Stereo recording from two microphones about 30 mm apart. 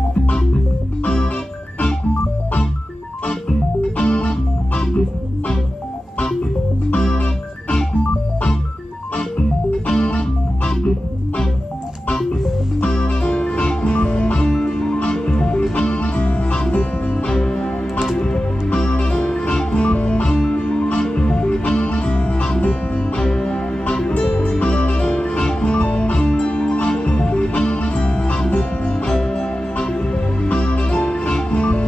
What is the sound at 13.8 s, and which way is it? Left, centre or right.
Music, left.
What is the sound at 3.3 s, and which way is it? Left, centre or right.
Music, left.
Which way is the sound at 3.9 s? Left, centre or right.
Left.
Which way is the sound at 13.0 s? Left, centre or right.
Left.